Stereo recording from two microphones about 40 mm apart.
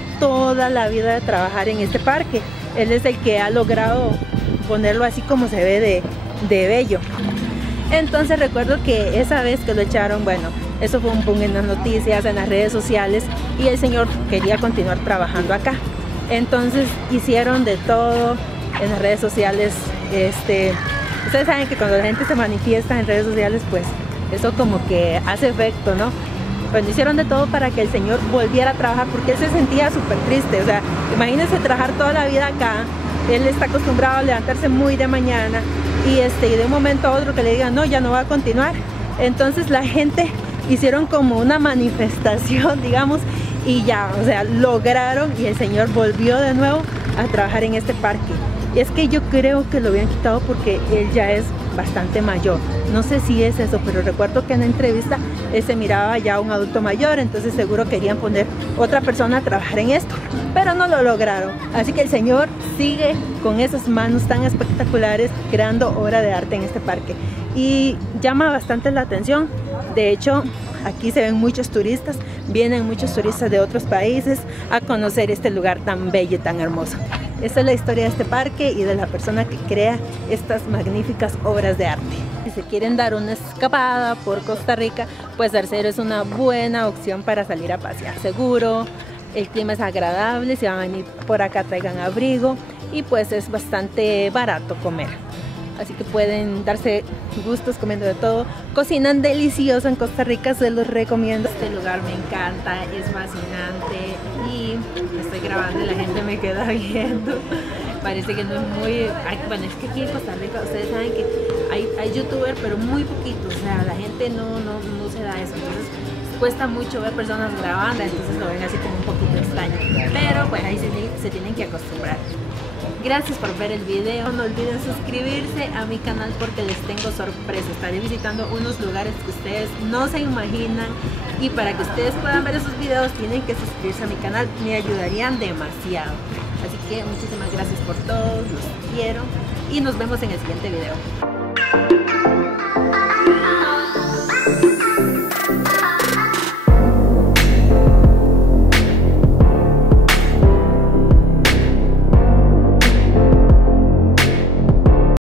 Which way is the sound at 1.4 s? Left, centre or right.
Centre.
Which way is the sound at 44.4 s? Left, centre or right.
Centre.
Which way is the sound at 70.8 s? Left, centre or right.
Centre.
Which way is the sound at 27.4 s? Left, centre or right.
Centre.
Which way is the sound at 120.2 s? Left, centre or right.
Centre.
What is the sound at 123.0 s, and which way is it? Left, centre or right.
Speech, centre.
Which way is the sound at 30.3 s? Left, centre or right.
Centre.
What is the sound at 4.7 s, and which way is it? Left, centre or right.
Speech, centre.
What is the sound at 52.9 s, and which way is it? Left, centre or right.
Speech, left.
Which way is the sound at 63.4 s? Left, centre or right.
Centre.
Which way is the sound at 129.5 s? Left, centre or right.
Centre.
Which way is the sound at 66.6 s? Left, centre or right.
Centre.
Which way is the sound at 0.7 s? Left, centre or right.
Left.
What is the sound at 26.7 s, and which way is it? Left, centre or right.
Speech, left.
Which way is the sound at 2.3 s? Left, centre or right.
Left.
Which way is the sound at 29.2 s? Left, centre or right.
Left.